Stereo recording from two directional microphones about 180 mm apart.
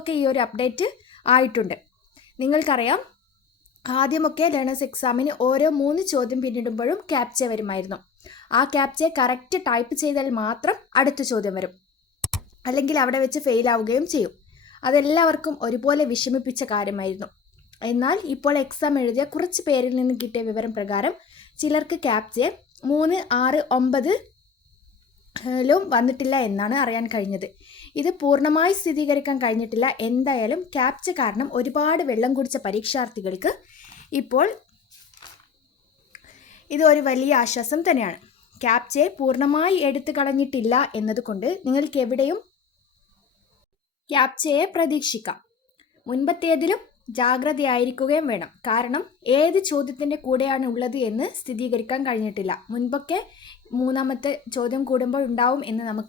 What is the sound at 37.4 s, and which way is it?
Speech, 40° left (ahead or behind).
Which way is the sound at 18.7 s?
25° left (ahead or behind).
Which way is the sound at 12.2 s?
Centre (ahead or behind).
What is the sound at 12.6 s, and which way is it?
A woman's voice, 25° left (ahead or behind).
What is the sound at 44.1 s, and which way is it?
A woman's voice, 25° left (ahead or behind).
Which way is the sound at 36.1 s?
45° left (ahead or behind).